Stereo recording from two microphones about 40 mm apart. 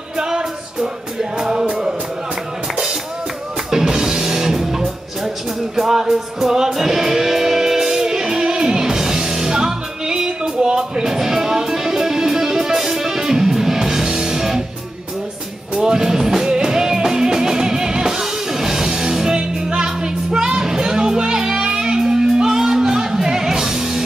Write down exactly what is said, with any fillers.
God struck the hour. Judgment God is calling. Underneath the walking star. Mercy for the sin. Sing life expressed in the way.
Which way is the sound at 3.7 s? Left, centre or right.
Centre.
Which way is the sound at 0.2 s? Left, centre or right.
Right.